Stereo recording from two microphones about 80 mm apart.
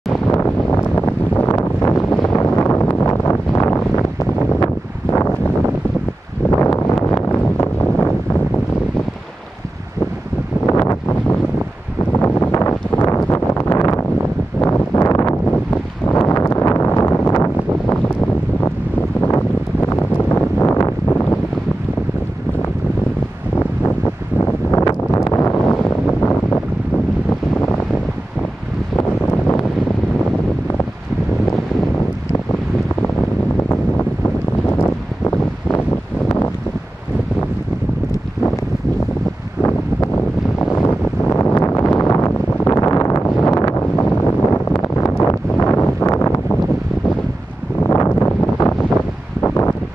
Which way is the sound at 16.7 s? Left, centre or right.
Left.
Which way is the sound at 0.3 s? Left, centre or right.
Left.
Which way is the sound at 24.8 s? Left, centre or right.
Left.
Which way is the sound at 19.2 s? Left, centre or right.
Left.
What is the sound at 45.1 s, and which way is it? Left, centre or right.
Wind noise, left.